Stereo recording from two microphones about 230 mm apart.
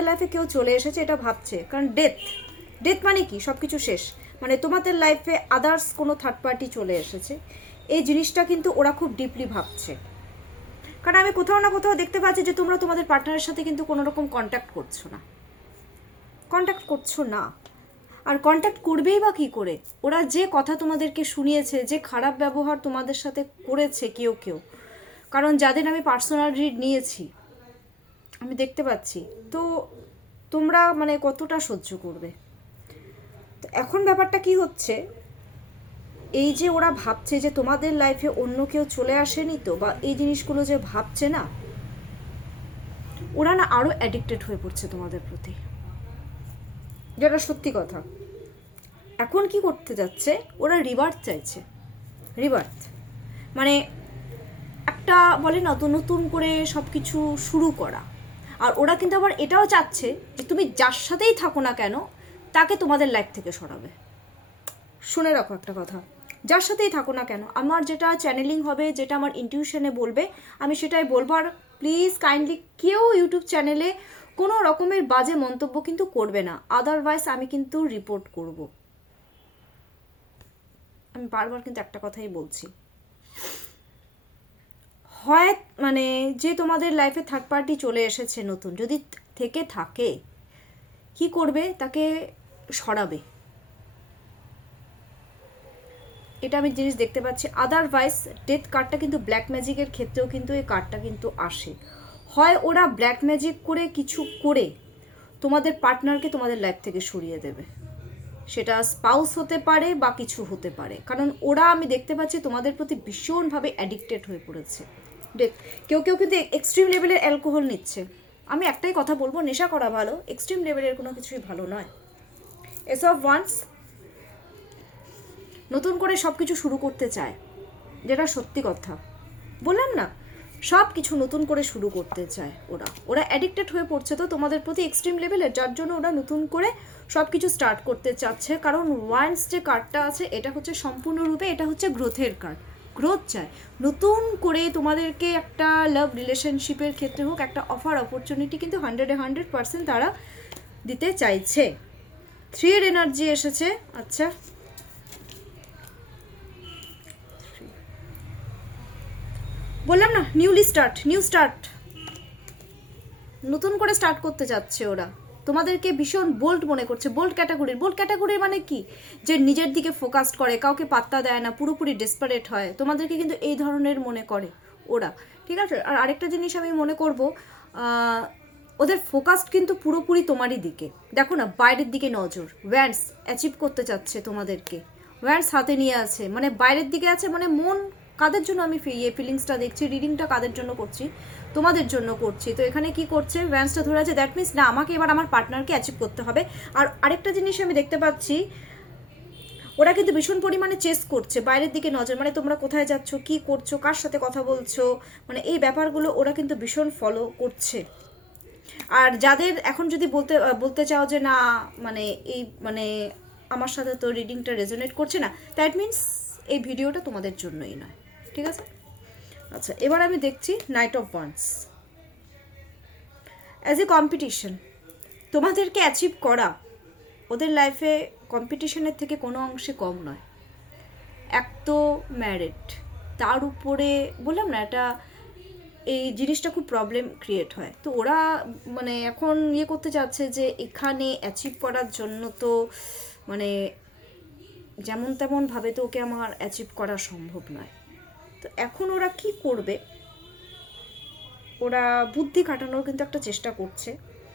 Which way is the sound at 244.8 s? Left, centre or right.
Centre.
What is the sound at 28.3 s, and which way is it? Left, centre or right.
A woman's voice, centre.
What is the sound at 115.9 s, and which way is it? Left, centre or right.
A woman's voice, centre.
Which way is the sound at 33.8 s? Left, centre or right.
Centre.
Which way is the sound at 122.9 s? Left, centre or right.
Centre.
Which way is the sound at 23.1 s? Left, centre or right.
Centre.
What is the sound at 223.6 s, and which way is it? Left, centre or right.
A woman's voice, centre.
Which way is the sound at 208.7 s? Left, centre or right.
Centre.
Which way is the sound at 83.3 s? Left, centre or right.
Centre.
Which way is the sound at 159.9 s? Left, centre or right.
Centre.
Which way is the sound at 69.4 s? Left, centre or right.
Centre.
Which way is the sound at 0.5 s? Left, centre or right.
Centre.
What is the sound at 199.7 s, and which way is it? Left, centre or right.
A woman's voice, centre.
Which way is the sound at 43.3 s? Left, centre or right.
Centre.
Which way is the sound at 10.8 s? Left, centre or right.
Centre.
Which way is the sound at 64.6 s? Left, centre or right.
Centre.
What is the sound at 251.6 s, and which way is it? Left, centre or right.
Speech, centre.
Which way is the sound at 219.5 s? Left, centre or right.
Centre.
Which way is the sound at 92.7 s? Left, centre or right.
Centre.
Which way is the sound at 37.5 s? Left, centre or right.
Centre.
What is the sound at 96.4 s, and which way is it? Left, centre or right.
A woman's voice, centre.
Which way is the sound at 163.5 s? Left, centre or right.
Centre.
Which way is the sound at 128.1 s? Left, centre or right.
Centre.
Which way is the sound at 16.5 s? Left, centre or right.
Centre.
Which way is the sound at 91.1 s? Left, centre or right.
Centre.